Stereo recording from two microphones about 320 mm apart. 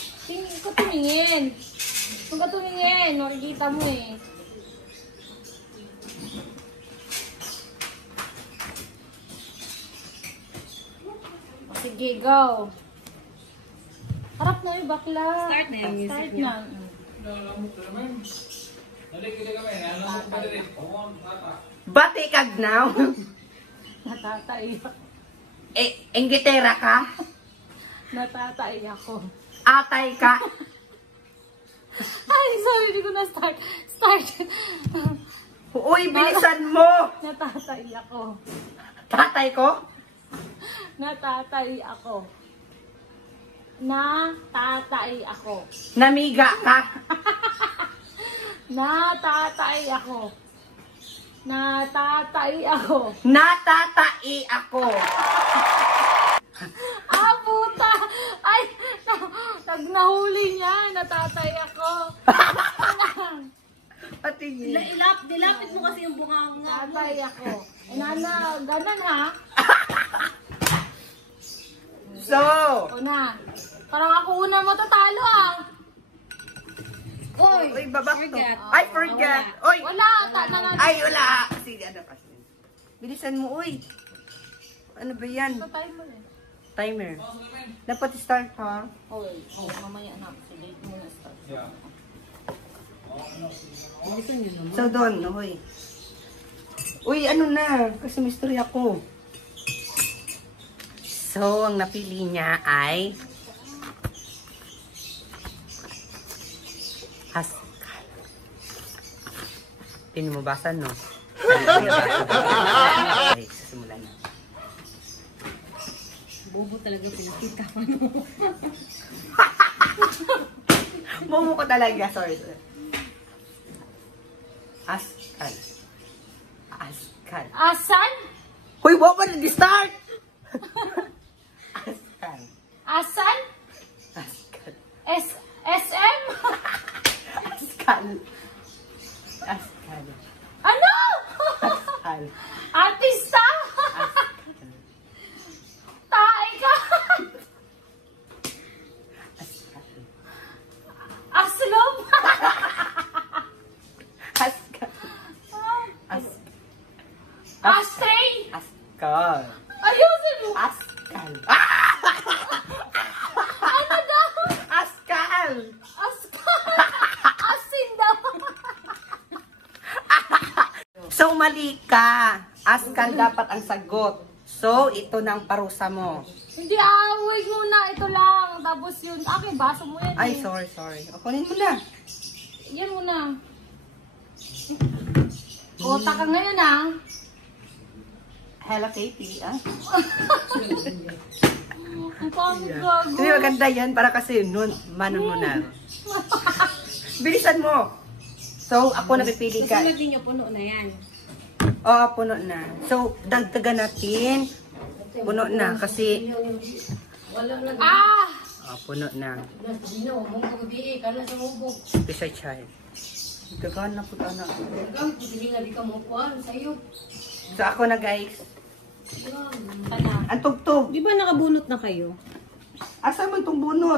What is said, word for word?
Tingin ko tumingin. Huwag ka tumingin. Makikita mo eh. Sige, go. Harap na yung bakla. Start na yung music Start niya. na. Bati kagnaw. Natatay. Eh, enggitera ka? Natatay ako. Atay ka? Ay, sorry, hindi ko na start. Start. Uy, bilisan mo. Natatay ako. Tatay ko? Natatay ako. Natatay ako. Namiga ka? Natatay ako. Natatay ako. Natatay ako. Ah, puta! Ay, nagnahuli niya. Natatay ako. Patingin. Ilap, dilapit mo kasi yung bungang nga. Natatay ako. Eh, nana, ganan ha? So! Una. Parang ako una matatalo ah. Oy, Oy babak to. Ay, forget. Oy. Wala. Wala. Ay, wala. Sige, ano kasi. Bilisan mo, uy. Ano ba yan? Ito timer eh. Timer. Dapat start ha? Oy. Oh, mamaya na. Sige, muna start. Yeah. So, doon, oy. Uy, ano na? Kasi mystery ako. So, ang napili niya ay Haskell. Pinumabasan, no? Okay, sasimulan na. Bobo talaga pinakita pa, no? Bobo ko talaga. Sorry, sorry. Haskell. Haskell. Asan? Hoy, wag pa na-start! Asan? Asan? Askal. S SM? Askal. Askal. Ano? Askal. Artista? Askal. Tae ka? Askal. Aslom? Askal. Askal. Astray? Askal. Ayusin mo. Askal. Ano daw? Askal. Askal. Asin daw. So, mali ka. Askal dapat ang sagot. So, ito ng parusa mo. Hindi, ah, wait muna. Ito lang. Tapos yun. Okay, baso mo yan. Ay, eh. sorry, sorry. O, kunin mo na. Yan muna. Kota ka ngayon, ah. Hello Kitty, ah. Ang panggago. Hindi, maganda yan. Para kasi nun, manong mo na. Bilisan mo. So, ako napipili ka. Susunod din yung puno na yan. Oo, puno na. So, dagdagan natin. Puno na kasi... Ah! Oh, puno na. Special child. Dagdagan na po na. So, ako na guys. Ang tugtog. Di ba nakabunot na kayo? Asa man itong bunot?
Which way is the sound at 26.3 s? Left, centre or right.
Centre.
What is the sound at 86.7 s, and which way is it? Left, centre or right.
A woman's voice, centre.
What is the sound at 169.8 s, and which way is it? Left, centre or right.
Chuckle, centre.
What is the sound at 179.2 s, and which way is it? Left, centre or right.
A woman's voice, centre.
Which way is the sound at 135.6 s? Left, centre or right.
Centre.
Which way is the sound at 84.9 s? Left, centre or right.
Centre.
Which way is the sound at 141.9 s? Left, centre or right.
Centre.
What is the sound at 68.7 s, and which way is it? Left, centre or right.
Speech, centre.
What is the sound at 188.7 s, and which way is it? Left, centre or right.
Speech, centre.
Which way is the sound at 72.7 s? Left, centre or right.
Centre.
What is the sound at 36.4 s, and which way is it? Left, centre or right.
A woman's voice, centre.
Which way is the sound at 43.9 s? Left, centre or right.
Centre.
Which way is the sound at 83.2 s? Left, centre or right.
Centre.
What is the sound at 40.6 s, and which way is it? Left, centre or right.
A woman's voice, centre.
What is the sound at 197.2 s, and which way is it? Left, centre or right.
A woman's voice, centre.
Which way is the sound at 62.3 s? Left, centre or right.
Centre.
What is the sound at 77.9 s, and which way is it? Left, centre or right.
A woman's voice, centre.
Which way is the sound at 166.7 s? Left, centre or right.
Centre.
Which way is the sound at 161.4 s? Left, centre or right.
Centre.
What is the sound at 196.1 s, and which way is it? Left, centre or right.
Speech, centre.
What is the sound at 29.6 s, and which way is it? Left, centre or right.
A woman's voice, centre.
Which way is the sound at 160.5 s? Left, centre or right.
Centre.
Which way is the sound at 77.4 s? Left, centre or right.
Left.